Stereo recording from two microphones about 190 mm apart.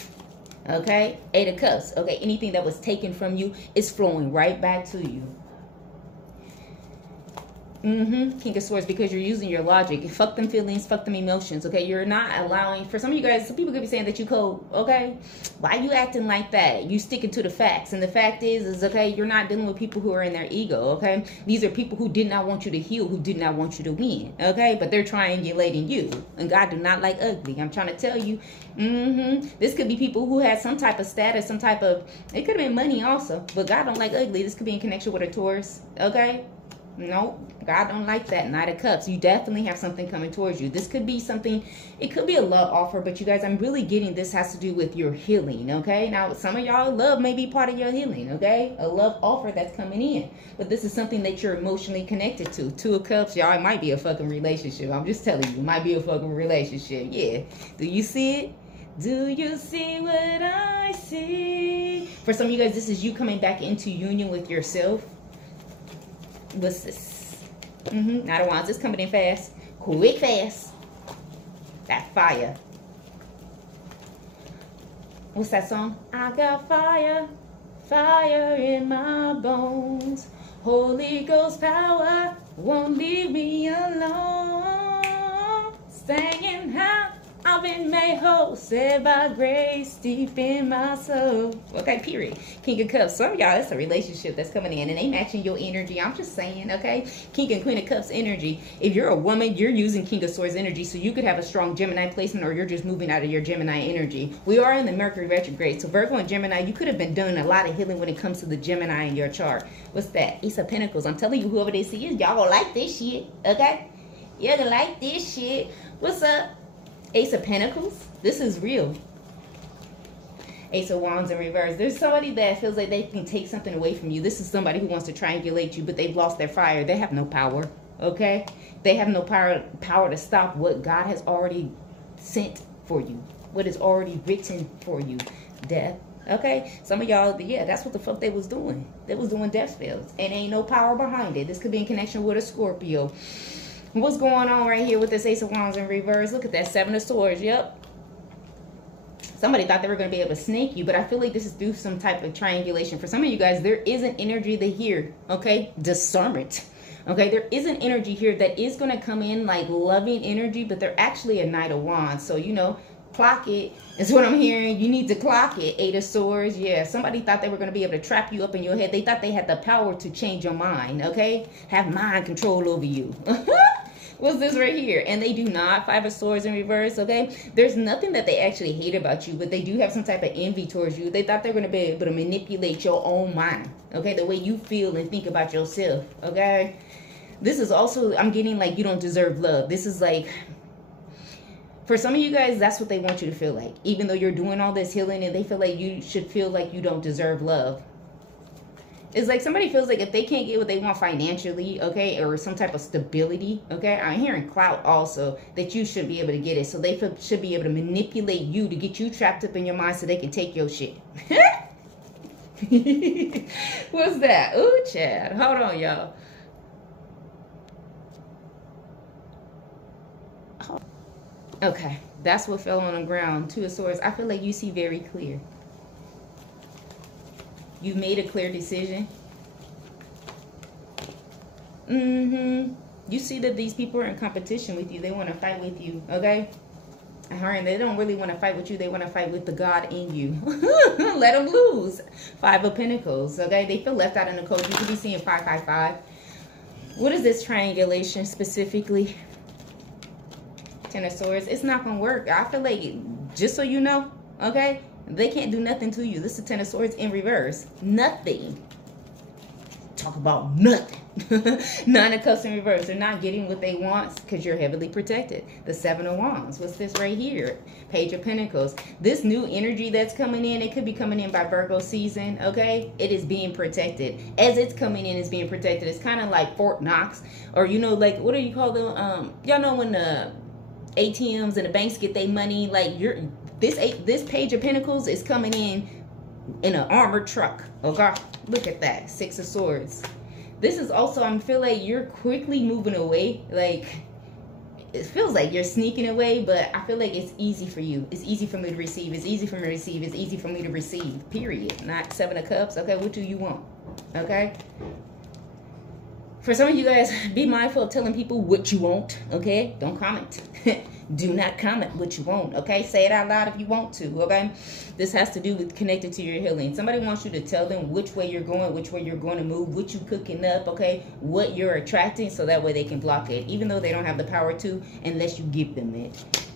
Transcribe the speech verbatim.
Okay, Eight of Cups. Okay, anything that was taken from you is flowing right back to you. Mm-hmm. King of Swords, because you're using your logic. Fuck them feelings, fuck them emotions. Okay, you're not allowing, for some of you guys, some people could be saying that you cold. Okay, why are you acting like that? You sticking to the facts, and the fact is, is okay, you're not dealing with people who are in their ego. Okay, these are people who did not want you to heal, who did not want you to win. Okay, but they're triangulating you, and God do not like ugly. I'm trying to tell you. Mm-hmm. This could be people who had some type of status, some type of, it could have been money also, but God don't like ugly. This could be in connection with a Taurus. Okay. No, God don't like that. Knight of Cups. You definitely have something coming towards you. This could be something, it could be a love offer, but you guys, I'm really getting this has to do with your healing, okay? Now, some of y'all, love may be part of your healing, okay? A love offer that's coming in. But this is something that you're emotionally connected to. Two of Cups, y'all, it might be a fucking relationship. I'm just telling you, it might be a fucking relationship. Yeah. Do you see it? Do you see what I see? For some of you guys, this is you coming back into union with yourself. What's this? Mm-hmm. Knight of Wands. It's coming in fast. Quick, fast. That fire. What's that song? I got fire. Fire in my bones. Holy Ghost power won't leave me alone. Singing how I've been made whole, saved by grace deep in my soul. Okay, period. King of Cups. Some of y'all, it's a relationship that's coming in and they matching your energy. I'm just saying, okay? King and Queen of Cups energy. If you're a woman, you're using King of Swords energy, so you could have a strong Gemini placement, or you're just moving out of your Gemini energy. We are in the Mercury retrograde, so Virgo and Gemini, you could have been doing a lot of healing when it comes to the Gemini in your chart. What's that? Ace of Pentacles. I'm telling you, whoever this is, y'all gonna like this shit, okay? You're gonna like this shit. What's up? Ace of Pentacles. This is real. Ace of Wands in reverse. There's somebody that feels like they can take something away from you. This is somebody who wants to triangulate you, but they've lost their fire. They have no power, okay? They have no power, power to stop what God has already sent for you, what is already written for you. Death, okay? Some of y'all, yeah, that's what the fuck they was doing. They was doing death spells, and ain't no power behind it. This could be in connection with a Scorpio. What's going on right here with this Ace of Wands in reverse? Look at that, Seven of Swords. Yep. Somebody thought they were going to be able to snake you, but I feel like this is through some type of triangulation. For some of you guys, there is an energy that here, okay? Discernment. Okay, there is an energy here that is going to come in like loving energy, but they're actually a Knight of Wands. So, you know, clock it is what I'm hearing. You need to clock it. Eight of Swords. Yeah, somebody thought they were going to be able to trap you up in your head. They thought they had the power to change your mind, okay? Have mind control over you. was this right here. And they do not Five of Swords in reverse, okay? There's nothing that they actually hate about you, but they do have some type of envy towards you. They thought they were going to be able to manipulate your own mind, okay? The way you feel and think about yourself, okay? This is also, I'm getting like you don't deserve love. This is like, for some of you guys, that's what they want you to feel like. Even though you're doing all this healing and they feel like you should feel like you don't deserve love. It's like somebody feels like if they can't get what they want financially, okay, or some type of stability, okay, I'm hearing clout also, that you should be able to get it. So they feel, should be able to manipulate you to get you trapped up in your mind so they can take your shit. What's that? Ooh, Chad. Hold on, y'all. Okay, that's what fell on the ground. Two of Swords. I feel like you see very clear. You made a clear decision. Mm-hmm. You see that these people are in competition with you. They want to fight with you, okay? And they don't really want to fight with you. They want to fight with the God in you. Let them lose. Five of Pentacles, okay? They feel left out in the cold. You could be seeing five, five, five. What is this triangulation specifically? Ten of Swords. It's not going to work. I feel like, just so you know, okay? They can't do nothing to you. This is Ten of Swords in reverse. Nothing. Talk about nothing. Nine of Cups in reverse. They're not getting what they want because you're heavily protected. The Seven of Wands. What's this right here? Page of Pentacles. This new energy that's coming in, it could be coming in by Virgo season, okay? It is being protected. As it's coming in, it's being protected. It's kind of like Fort Knox. Or, you know, like, what do you call them? Um, y'all know when the A T Ms and the banks get their money, like, you're... This this Page of Pentacles is coming in in an armored truck. Okay, look at that. Six of Swords. This is also, I feel like you're quickly moving away. Like, it feels like you're sneaking away, but I feel like it's easy for you. It's easy for me to receive. It's easy for me to receive. It's easy for me to receive. Period. Not Seven of Cups. Okay, what do you want? Okay. For some of you guys, be mindful of telling people what you want, okay? Don't comment. Do not comment what you want, okay? Say it out loud if you want to, okay? This has to do with connected to your healing. Somebody wants you to tell them which way you're going, which way you're going to move, what you cooking up, okay? What you're attracting, so that way they can block it, even though they don't have the power to, unless you give them it.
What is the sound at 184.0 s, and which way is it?
Speech, 60° left (ahead or behind).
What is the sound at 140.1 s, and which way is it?
A woman's voice, 50° left (ahead or behind).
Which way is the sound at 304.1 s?
60° left (ahead or behind).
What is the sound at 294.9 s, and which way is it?
A woman's voice, 60° left (ahead or behind).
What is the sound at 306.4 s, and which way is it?
A woman's voice, 60° left (ahead or behind).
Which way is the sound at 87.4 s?
55° left (ahead or behind).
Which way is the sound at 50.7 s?
55° left (ahead or behind).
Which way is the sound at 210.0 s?
60° left (ahead or behind).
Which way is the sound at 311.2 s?
55° left (ahead or behind).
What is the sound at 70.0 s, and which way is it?
Speech, 55° left (ahead or behind).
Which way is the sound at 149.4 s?
55° left (ahead or behind).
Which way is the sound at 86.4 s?
55° left (ahead or behind).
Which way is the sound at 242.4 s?
55° left (ahead or behind).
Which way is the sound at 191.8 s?
60° left (ahead or behind).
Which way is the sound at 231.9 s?
55° left (ahead or behind).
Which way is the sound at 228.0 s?
55° left (ahead or behind).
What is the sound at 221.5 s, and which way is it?
Speech, 55° left (ahead or behind).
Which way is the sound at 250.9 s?
60° left (ahead or behind).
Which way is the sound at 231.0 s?
30° left (ahead or behind).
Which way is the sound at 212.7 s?
55° left (ahead or behind).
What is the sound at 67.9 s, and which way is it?
A woman's voice, 55° left (ahead or behind).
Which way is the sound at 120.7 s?
55° left (ahead or behind).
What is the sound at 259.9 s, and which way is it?
A woman's voice, 55° left (ahead or behind).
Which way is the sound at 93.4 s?
50° left (ahead or behind).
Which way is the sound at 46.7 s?
60° left (ahead or behind).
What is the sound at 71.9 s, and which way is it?
Speech, 55° left (ahead or behind).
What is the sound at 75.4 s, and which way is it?
Speech, 60° left (ahead or behind).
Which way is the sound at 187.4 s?
60° left (ahead or behind).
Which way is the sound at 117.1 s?
55° left (ahead or behind).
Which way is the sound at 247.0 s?
60° left (ahead or behind).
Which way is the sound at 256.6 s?
55° left (ahead or behind).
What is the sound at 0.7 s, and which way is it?
A woman's voice, 55° left (ahead or behind).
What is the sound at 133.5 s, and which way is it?
A woman's voice, 55° left (ahead or behind).